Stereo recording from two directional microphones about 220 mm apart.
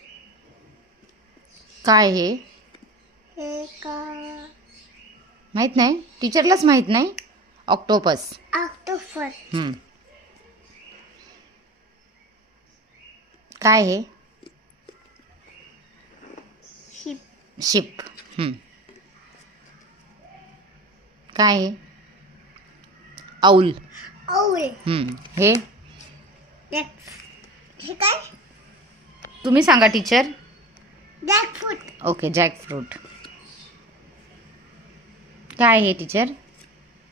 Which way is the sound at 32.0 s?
10° right (ahead or behind).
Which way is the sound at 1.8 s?
15° right (ahead or behind).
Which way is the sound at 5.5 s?
15° right (ahead or behind).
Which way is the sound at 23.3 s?
20° right (ahead or behind).